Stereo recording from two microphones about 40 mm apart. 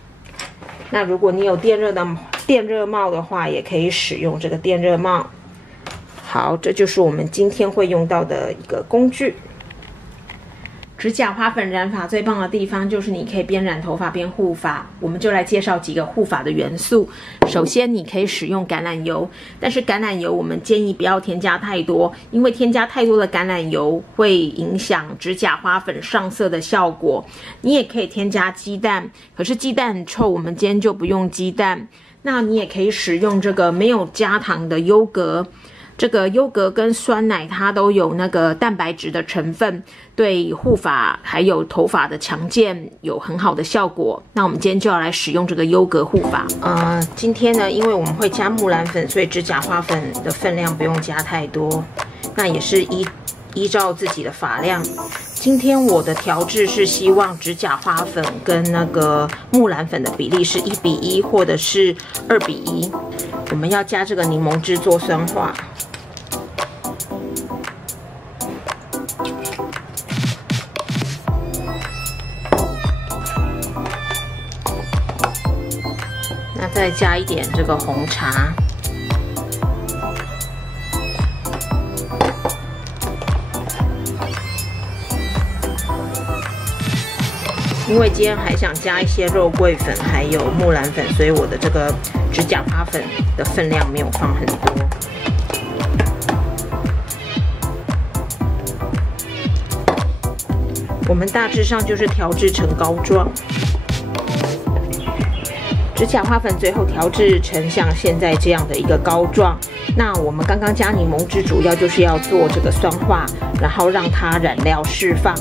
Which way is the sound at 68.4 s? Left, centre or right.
Centre.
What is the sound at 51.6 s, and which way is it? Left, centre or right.
Speech, centre.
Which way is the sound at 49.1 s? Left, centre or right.
Left.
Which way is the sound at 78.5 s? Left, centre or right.
Centre.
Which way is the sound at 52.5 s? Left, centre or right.
Left.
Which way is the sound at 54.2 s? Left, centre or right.
Centre.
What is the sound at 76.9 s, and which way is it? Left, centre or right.
A woman's voice, left.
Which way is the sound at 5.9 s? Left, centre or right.
Centre.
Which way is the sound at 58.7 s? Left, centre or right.
Left.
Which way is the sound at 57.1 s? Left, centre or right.
Centre.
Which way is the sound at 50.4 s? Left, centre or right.
Left.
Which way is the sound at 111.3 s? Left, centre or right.
Centre.